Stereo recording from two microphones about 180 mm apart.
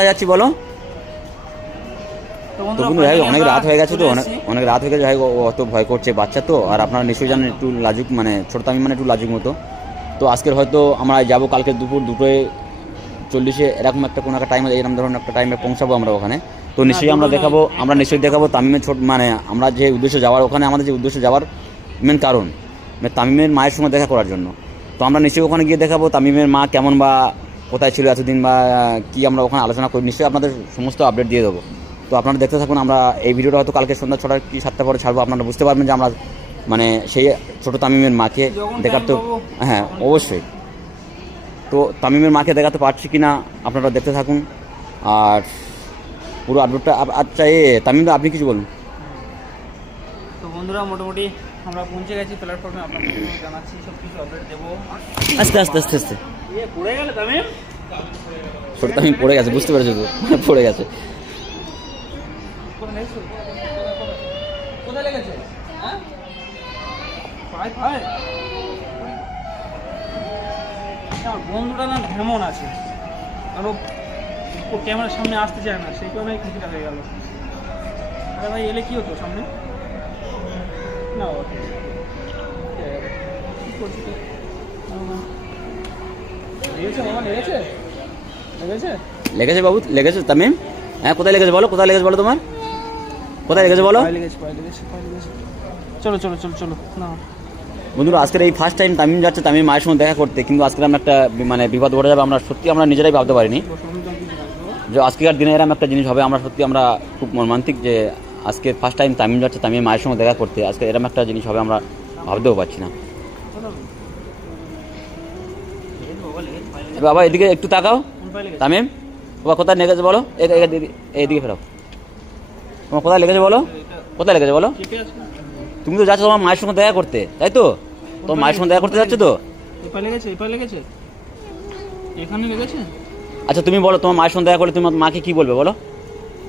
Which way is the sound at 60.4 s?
25° right (ahead or behind).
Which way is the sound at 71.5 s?
5° right (ahead or behind).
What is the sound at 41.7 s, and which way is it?
A man's voice, 15° right (ahead or behind).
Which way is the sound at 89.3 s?
20° right (ahead or behind).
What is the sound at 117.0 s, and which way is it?
A man's voice, centre (ahead or behind).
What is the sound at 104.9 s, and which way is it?
A man's voice, centre (ahead or behind).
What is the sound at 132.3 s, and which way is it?
Speech, 30° left (ahead or behind).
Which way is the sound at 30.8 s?
5° right (ahead or behind).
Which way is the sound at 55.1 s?
20° right (ahead or behind).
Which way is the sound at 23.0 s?
15° right (ahead or behind).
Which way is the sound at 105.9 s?
Centre (ahead or behind).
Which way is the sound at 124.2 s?
5° left (ahead or behind).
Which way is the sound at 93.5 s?
20° right (ahead or behind).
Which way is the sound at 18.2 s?
15° right (ahead or behind).